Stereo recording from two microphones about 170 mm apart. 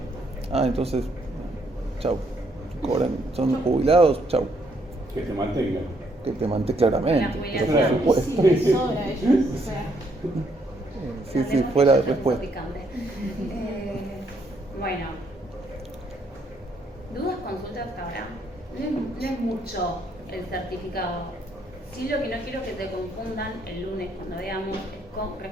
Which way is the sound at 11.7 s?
35° right (ahead or behind).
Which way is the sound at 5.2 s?
20° right (ahead or behind).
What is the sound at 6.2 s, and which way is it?
A man's voice, 35° right (ahead or behind).